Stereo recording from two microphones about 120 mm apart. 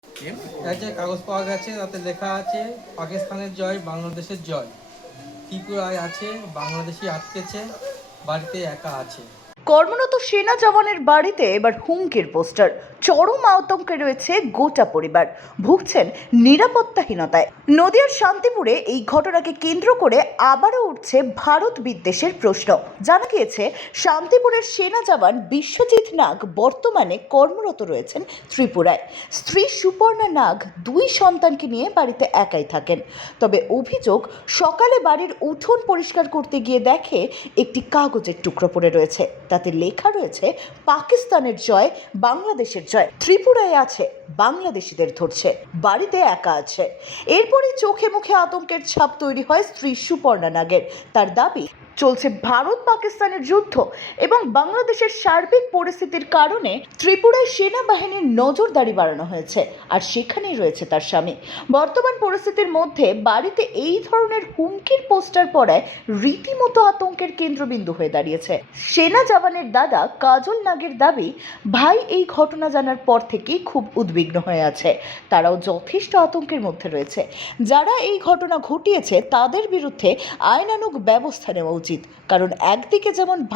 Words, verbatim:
এই যে কাগজ পাওয়া গেছে, তাতে লেখা আছে পাকিস্তানের জয় বাংলাদেশের জয়, ত্রিপুরায় আছে বাংলাদেশি আটকেছে, বাড়িতে একা আছে। কর্মরত সেনা জওয়ানের বাড়িতে এবার হুমকির পোস্টার, চরম আতঙ্কে রয়েছে গোটা পরিবার, ভুগছেন নিরাপত্তাহীনতায়। নদিয়ার শান্তিপুরে এই ঘটনাকে কেন্দ্র করে আবারও উঠছে ভারত বিদ্বেষের প্রশ্ন। জানা গিয়েছে শান্তিপুরের সেনা জওয়ান বিশ্বজিৎ নাগ বর্তমানে কর্মরত রয়েছেন ত্রিপুরায়। স্ত্রী সুপর্ণা নাগ দুই সন্তানকে নিয়ে বাড়িতে একাই থাকেন। তবে অভিযোগ, সকালে বাড়ির উঠোন পরিষ্কার করতে গিয়ে দেখে একটি কাগজের টুকরো পড়ে রয়েছে, তাতে লেখা রয়েছে পাকিস্তানের জয় বাংলাদেশের জয়, ত্রিপুরায় আছে বাংলাদেশিদের ধরছে, বাড়িতে একা আছে। এরপরে চোখে মুখে আতঙ্কের ছাপ তৈরি হয় স্ত্রী সুপর্ণা নাগের। তার দাবি, চলছে ভারত পাকিস্তানের যুদ্ধ এবং বাংলাদেশের সার্বিক পরিস্থিতির কারণে ত্রিপুরায় সেনাবাহিনীর নজরদারি বাড়ানো হয়েছে, আর সেখানেই রয়েছে তার স্বামী। বর্তমান পরিস্থিতির মধ্যে বাড়িতে এই ধরনের হুমকির পোস্টার পড়ায় রীতিমতো আতঙ্কের কেন্দ্রবিন্দু হয়ে দাঁড়িয়েছে। সেনা জওয়ানের দাদা কাজল নাগের দাবি, ভাই এই ঘটনা জানার পর থেকেই খুব উদ্বিগ্ন হয়ে আছে, তারাও যথেষ্ট আতঙ্কের মধ্যে রয়েছে। যারা এই ঘটনা ঘটিয়েছে তাদের বিরুদ্ধে আইনানুগ ব্যবস্থা নেওয়া উচিত, কারণ একদিকে যেমন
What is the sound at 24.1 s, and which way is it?
A woman's voice, 35° left (ahead or behind).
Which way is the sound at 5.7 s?
Centre (ahead or behind).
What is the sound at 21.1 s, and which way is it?
Speech, 25° left (ahead or behind).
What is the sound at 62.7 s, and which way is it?
A woman's voice, 25° left (ahead or behind).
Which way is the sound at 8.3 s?
Centre (ahead or behind).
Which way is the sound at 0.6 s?
Centre (ahead or behind).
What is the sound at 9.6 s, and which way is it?
A woman's voice, 10° left (ahead or behind).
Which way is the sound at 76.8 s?
30° left (ahead or behind).